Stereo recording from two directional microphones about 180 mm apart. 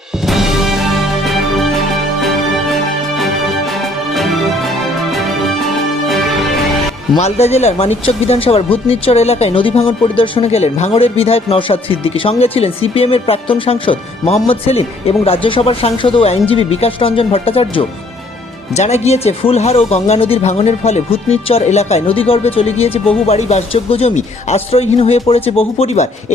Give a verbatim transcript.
মালদা জেলার মানিকচক বিধানসভার ভূতনিচ্চর এলাকায় নদী ভাঙন পরিদর্শনে গেলেন ভাঙড়ের বিধায়ক নওশাদ সিদ্দিকী। সঙ্গে ছিলেন সিপিএম এর প্রাক্তন সাংসদ মোহাম্মদ সেলিম এবং রাজ্যসভার সাংসদ ও আইনজীবী বিকাশ রঞ্জন ভট্টাচার্য। জানা গিয়েছে, ফুলহার ও গঙ্গা নদীর ভাঙনের ফলে ভূতনিচ্চর এলাকায় নদীগর্ভে চলে গিয়েছে বহু বাড়ি, বাসযোগ্য জমি আশ্রয়হীন হয়ে পড়েছে বহু পরিবার।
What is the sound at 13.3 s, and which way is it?
Speech, 30° left (ahead or behind).